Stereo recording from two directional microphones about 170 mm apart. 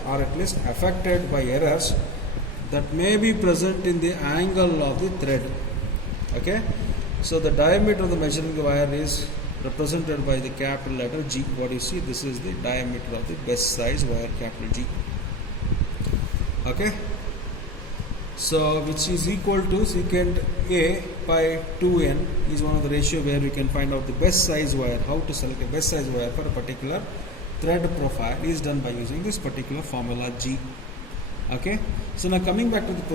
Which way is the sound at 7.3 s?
65° left (ahead or behind).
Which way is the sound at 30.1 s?
55° left (ahead or behind).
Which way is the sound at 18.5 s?
65° left (ahead or behind).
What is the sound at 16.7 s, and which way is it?
A man's voice, 65° left (ahead or behind).